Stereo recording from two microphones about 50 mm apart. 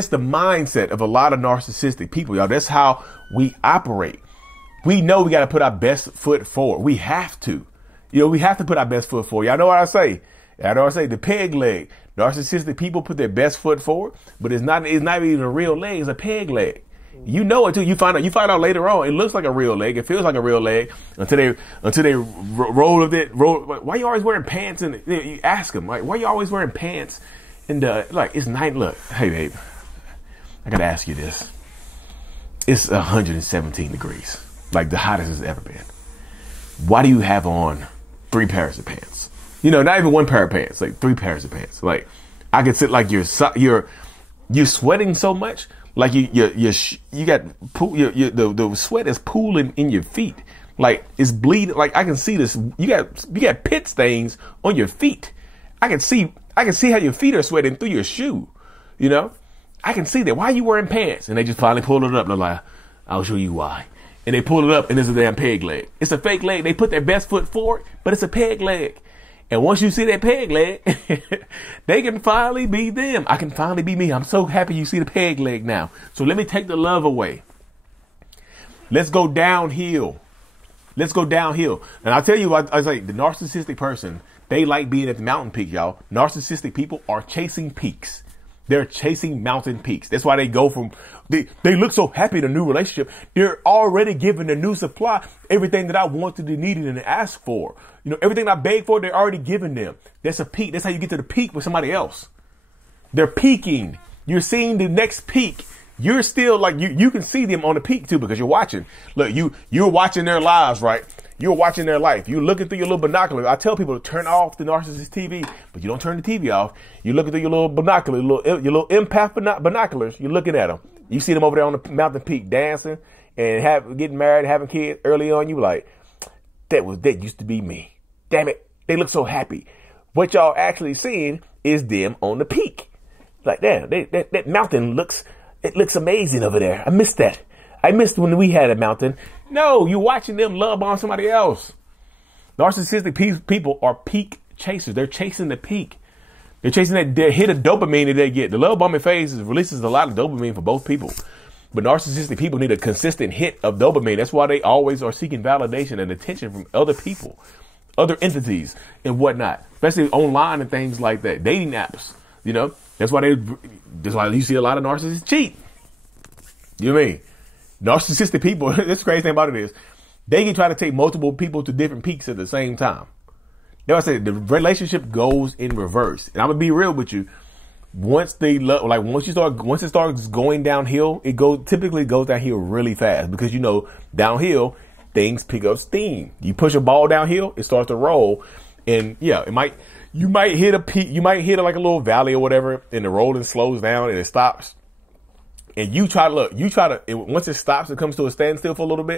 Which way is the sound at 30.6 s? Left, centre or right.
Right.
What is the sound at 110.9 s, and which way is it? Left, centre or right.
Speech, right.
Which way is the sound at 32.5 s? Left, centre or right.
Right.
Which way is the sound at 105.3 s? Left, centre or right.
Right.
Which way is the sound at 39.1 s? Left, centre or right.
Right.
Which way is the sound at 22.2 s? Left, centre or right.
Centre.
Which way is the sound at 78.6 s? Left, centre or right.
Right.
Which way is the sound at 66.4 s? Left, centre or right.
Right.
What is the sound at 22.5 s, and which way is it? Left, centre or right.
Speech, right.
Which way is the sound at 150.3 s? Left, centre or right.
Right.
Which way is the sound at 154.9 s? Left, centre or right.
Right.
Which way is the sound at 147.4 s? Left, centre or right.
Right.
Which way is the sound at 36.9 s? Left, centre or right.
Right.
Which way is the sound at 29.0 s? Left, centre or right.
Right.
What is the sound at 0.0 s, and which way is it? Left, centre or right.
Speech, centre.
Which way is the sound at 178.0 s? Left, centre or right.
Right.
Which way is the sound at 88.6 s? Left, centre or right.
Right.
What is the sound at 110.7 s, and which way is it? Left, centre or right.
Speech, centre.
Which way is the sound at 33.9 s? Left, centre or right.
Centre.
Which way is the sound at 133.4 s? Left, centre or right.
Right.